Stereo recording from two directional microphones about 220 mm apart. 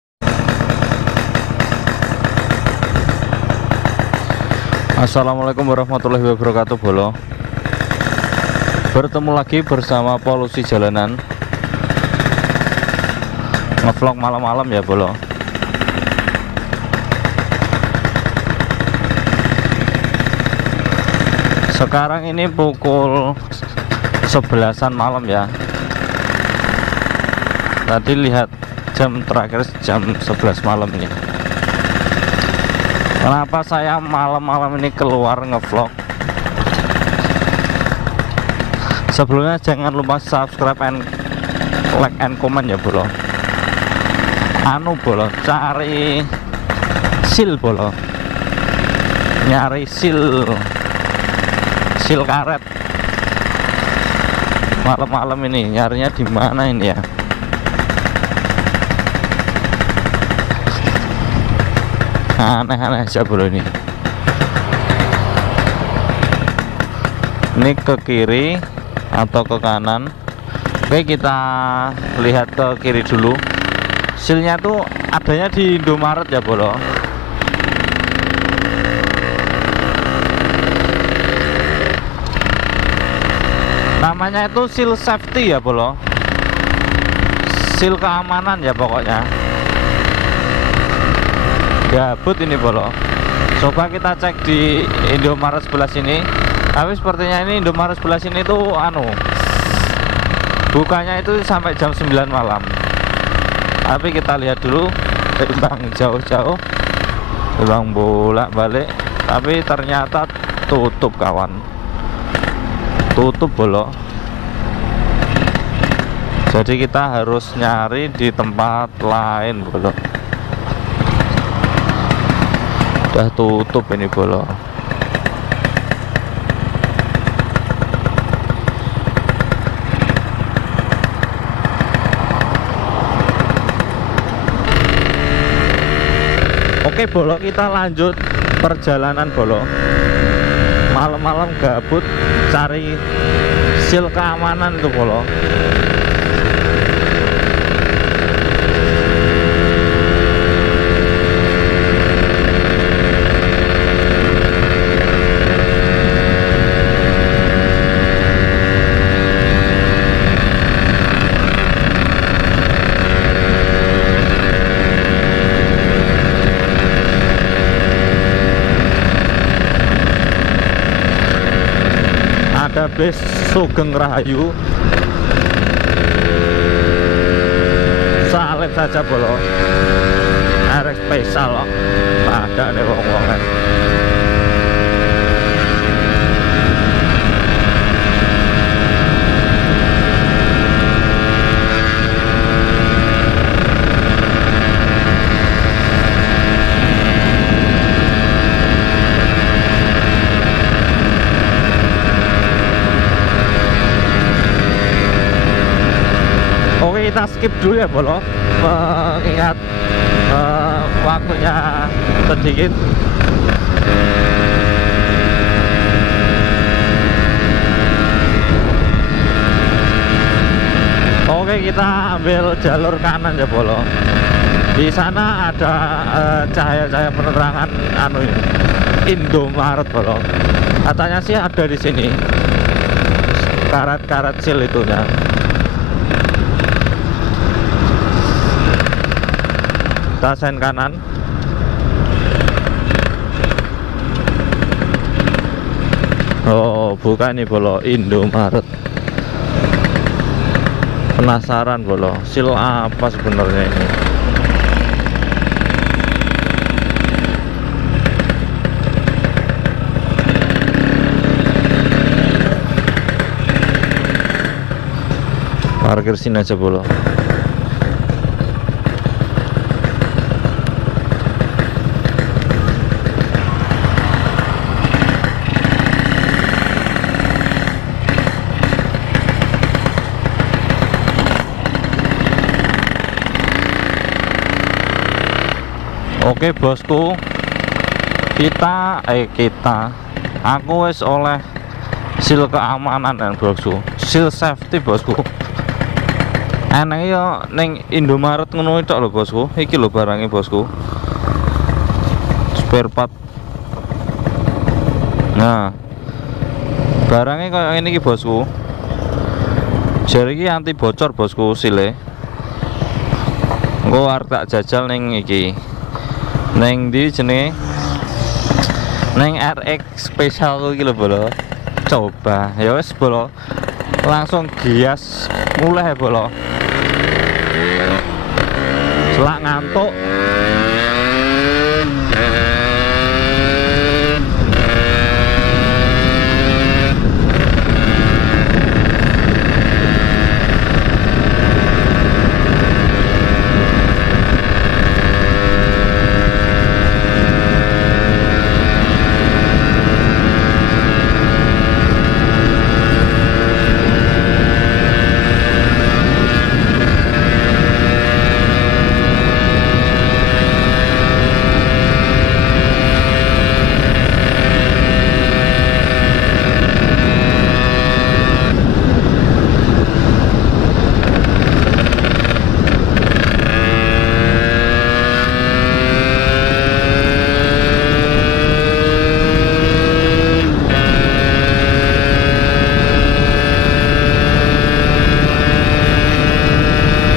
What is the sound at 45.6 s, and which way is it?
Speech, 10° left (ahead or behind).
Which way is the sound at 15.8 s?
10° left (ahead or behind).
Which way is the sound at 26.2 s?
15° left (ahead or behind).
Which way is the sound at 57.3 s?
10° left (ahead or behind).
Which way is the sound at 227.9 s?
10° left (ahead or behind).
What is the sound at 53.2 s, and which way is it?
Engine, 15° left (ahead or behind).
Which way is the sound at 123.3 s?
30° left (ahead or behind).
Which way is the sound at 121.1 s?
15° left (ahead or behind).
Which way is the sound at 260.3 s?
15° left (ahead or behind).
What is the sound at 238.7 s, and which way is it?
Jackhammer, 10° left (ahead or behind).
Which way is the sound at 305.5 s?
10° left (ahead or behind).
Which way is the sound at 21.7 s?
15° left (ahead or behind).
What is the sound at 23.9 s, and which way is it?
Speech, 15° left (ahead or behind).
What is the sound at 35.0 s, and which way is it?
Speech, 30° left (ahead or behind).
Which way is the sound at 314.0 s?
10° left (ahead or behind).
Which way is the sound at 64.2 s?
15° left (ahead or behind).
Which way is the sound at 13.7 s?
15° left (ahead or behind).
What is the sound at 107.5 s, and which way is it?
Speech, 25° left (ahead or behind).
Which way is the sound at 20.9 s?
10° left (ahead or behind).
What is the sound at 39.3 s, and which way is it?
Speech, 10° left (ahead or behind).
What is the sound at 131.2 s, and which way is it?
Vehicle, 15° left (ahead or behind).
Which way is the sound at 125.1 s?
10° left (ahead or behind).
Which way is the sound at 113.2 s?
25° left (ahead or behind).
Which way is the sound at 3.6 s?
15° left (ahead or behind).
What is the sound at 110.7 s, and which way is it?
Speech, 25° left (ahead or behind).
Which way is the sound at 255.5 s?
15° left (ahead or behind).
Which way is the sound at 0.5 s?
15° left (ahead or behind).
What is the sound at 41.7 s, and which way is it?
Vehicle, 15° left (ahead or behind).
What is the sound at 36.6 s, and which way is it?
Vehicle, 15° left (ahead or behind).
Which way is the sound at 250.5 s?
15° left (ahead or behind).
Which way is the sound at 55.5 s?
5° left (ahead or behind).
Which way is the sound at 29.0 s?
15° left (ahead or behind).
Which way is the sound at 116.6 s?
10° left (ahead or behind).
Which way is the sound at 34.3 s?
20° left (ahead or behind).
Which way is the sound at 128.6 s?
15° left (ahead or behind).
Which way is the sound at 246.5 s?
30° left (ahead or behind).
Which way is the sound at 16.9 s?
15° left (ahead or behind).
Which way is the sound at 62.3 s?
15° left (ahead or behind).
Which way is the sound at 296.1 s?
10° left (ahead or behind).